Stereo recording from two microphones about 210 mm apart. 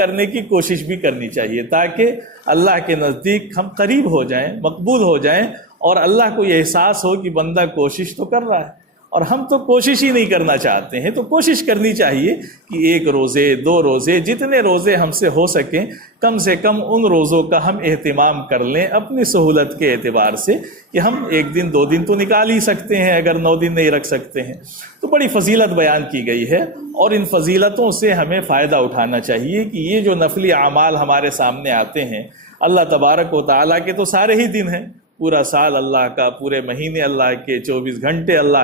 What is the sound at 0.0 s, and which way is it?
A man's voice, 45° right (ahead or behind).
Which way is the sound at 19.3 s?
40° right (ahead or behind).